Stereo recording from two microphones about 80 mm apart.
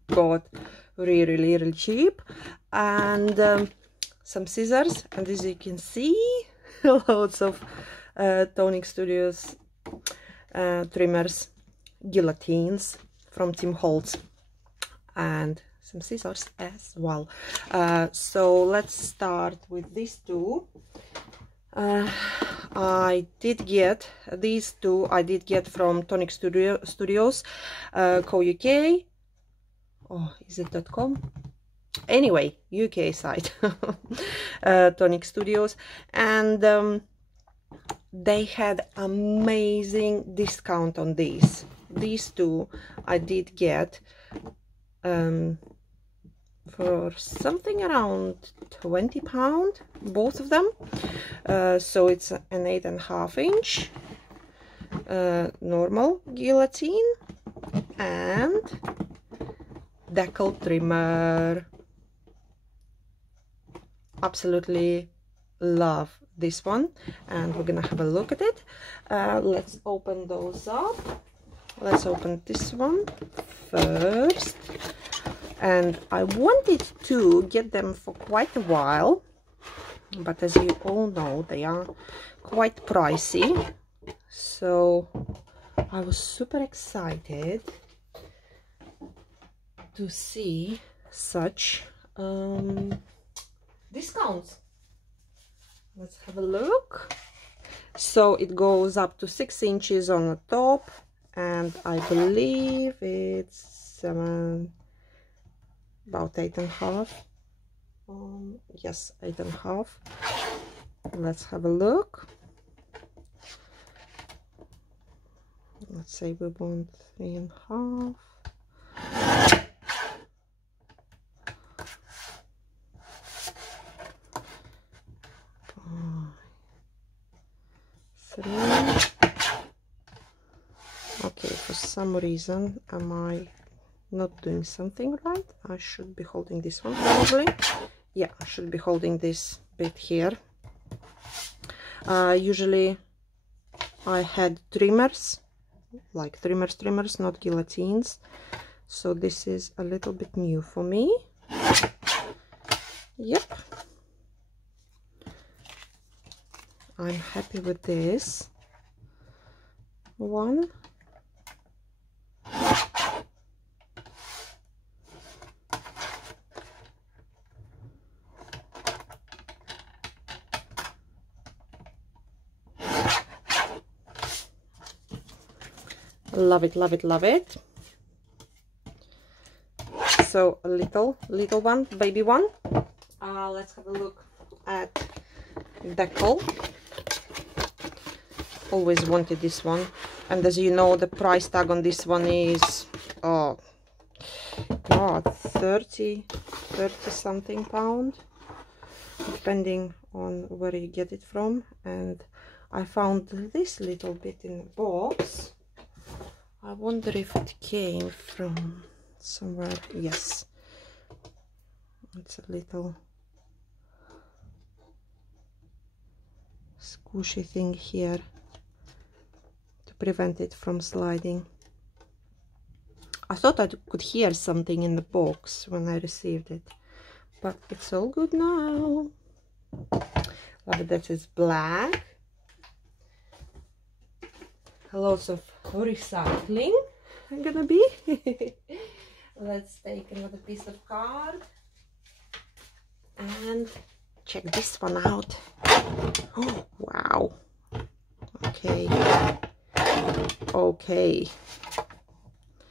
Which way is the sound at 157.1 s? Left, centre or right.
Left.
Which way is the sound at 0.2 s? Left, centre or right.
Centre.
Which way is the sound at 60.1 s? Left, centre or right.
Centre.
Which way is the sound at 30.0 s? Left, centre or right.
Centre.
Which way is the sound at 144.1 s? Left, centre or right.
Left.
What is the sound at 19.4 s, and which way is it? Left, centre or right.
Speech, left.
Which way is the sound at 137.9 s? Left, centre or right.
Left.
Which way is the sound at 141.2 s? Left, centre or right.
Centre.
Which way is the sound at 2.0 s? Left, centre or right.
Centre.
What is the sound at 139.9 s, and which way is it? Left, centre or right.
Speech, centre.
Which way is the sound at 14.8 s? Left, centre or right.
Centre.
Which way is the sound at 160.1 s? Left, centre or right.
Left.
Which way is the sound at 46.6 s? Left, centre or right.
Centre.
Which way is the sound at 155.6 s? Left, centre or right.
Centre.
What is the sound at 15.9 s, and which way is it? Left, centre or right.
Speech, right.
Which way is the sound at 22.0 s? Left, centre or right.
Centre.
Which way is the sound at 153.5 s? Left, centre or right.
Left.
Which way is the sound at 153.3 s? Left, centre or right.
Left.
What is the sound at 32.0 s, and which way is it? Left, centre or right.
Speech, centre.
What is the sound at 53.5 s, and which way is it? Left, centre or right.
Speech, centre.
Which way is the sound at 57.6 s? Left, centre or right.
Centre.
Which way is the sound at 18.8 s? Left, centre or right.
Centre.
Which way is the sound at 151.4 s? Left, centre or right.
Centre.